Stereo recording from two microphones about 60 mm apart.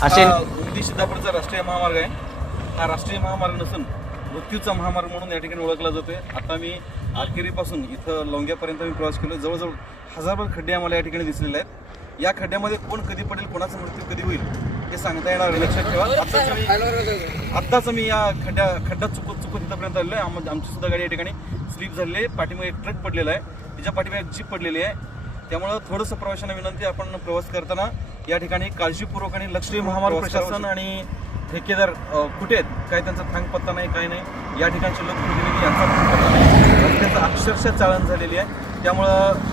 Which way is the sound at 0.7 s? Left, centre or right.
Left.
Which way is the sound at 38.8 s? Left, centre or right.
Left.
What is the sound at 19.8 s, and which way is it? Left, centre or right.
Speech, left.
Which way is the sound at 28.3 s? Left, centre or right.
Left.